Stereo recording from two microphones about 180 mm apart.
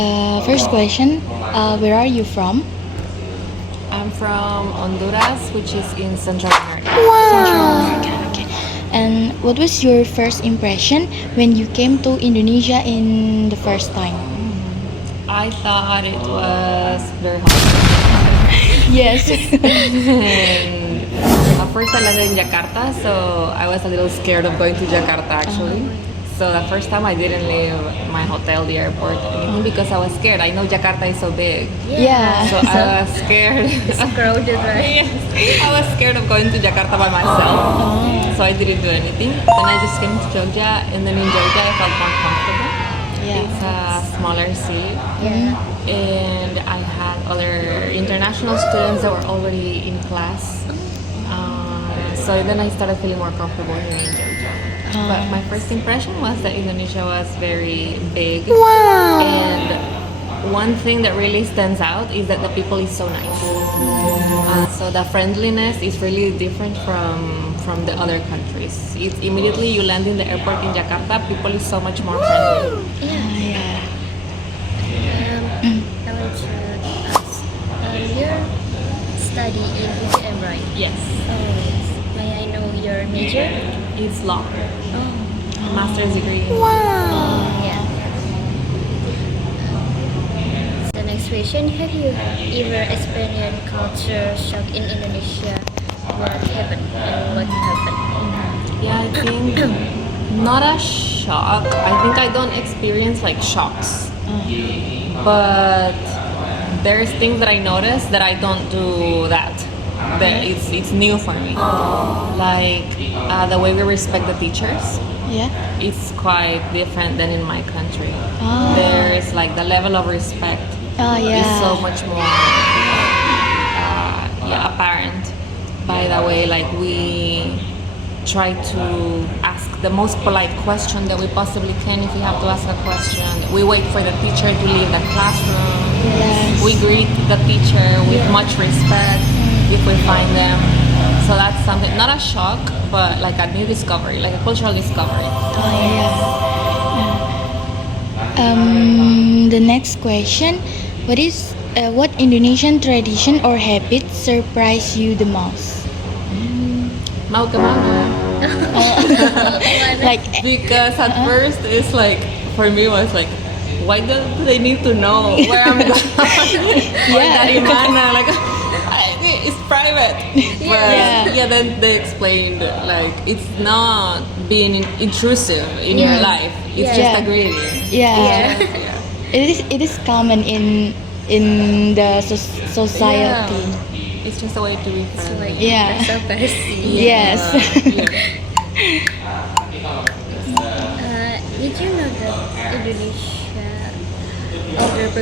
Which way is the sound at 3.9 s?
30° right (ahead or behind).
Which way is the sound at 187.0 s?
45° left (ahead or behind).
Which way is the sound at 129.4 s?
25° right (ahead or behind).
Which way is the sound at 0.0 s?
40° left (ahead or behind).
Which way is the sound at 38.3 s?
25° right (ahead or behind).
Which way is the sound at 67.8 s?
25° right (ahead or behind).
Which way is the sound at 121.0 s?
35° left (ahead or behind).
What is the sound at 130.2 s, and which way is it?
Speech, 25° right (ahead or behind).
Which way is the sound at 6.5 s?
Centre (ahead or behind).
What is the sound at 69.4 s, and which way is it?
A woman's voice, 25° right (ahead or behind).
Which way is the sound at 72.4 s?
Centre (ahead or behind).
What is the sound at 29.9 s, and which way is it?
A woman's voice, 25° right (ahead or behind).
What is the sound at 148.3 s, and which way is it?
A woman's voice, 45° left (ahead or behind).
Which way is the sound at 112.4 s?
30° right (ahead or behind).